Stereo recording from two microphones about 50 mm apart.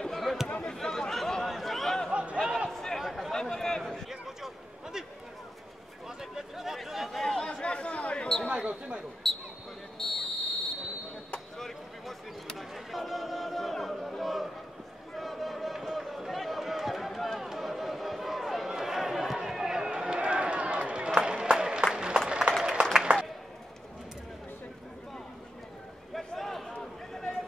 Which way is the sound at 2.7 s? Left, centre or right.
Centre.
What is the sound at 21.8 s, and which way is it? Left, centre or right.
Applause, centre.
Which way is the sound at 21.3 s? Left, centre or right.
Centre.